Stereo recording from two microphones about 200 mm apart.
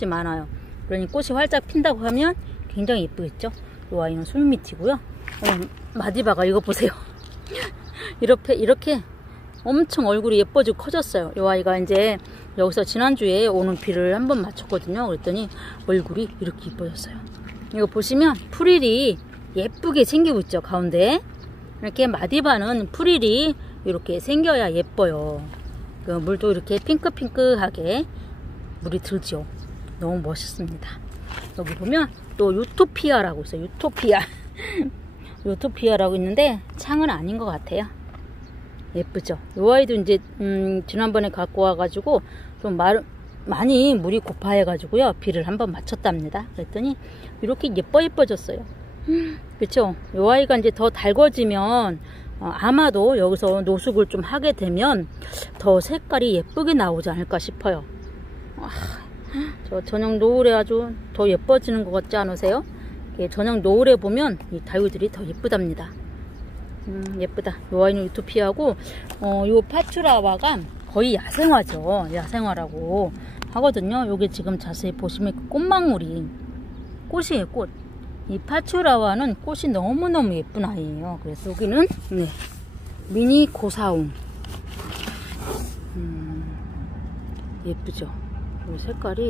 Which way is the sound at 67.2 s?
5° right (ahead or behind).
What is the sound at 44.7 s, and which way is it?
Speech, 10° right (ahead or behind).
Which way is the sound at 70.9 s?
5° left (ahead or behind).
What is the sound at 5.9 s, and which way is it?
Speech, 5° left (ahead or behind).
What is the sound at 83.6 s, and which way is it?
Speech, centre (ahead or behind).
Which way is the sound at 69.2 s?
25° right (ahead or behind).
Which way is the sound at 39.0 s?
Centre (ahead or behind).